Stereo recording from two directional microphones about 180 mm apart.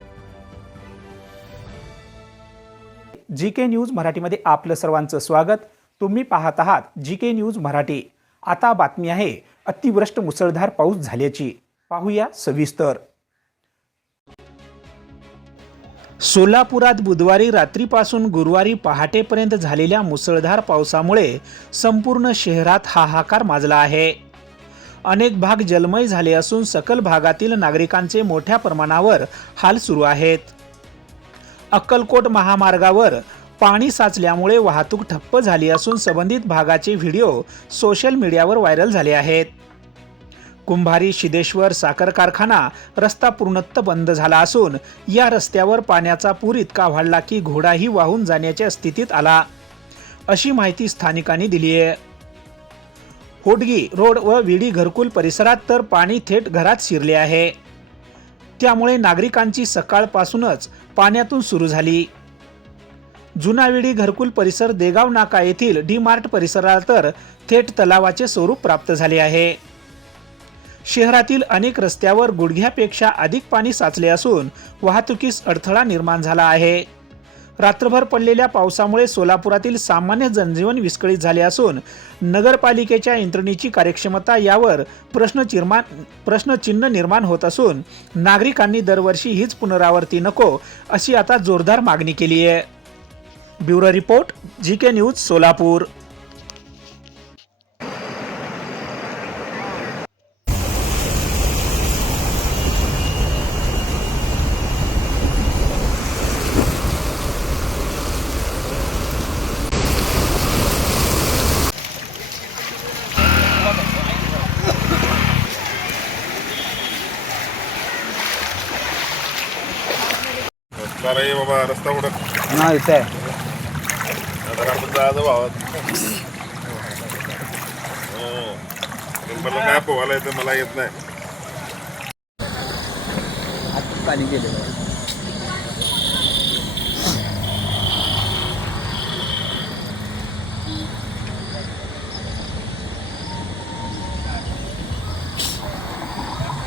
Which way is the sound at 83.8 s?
50° right (ahead or behind).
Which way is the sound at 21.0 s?
50° right (ahead or behind).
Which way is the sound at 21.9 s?
40° right (ahead or behind).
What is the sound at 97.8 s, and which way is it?
Vehicle, centre (ahead or behind).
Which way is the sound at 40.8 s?
50° right (ahead or behind).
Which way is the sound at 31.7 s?
55° right (ahead or behind).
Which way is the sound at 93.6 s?
45° right (ahead or behind).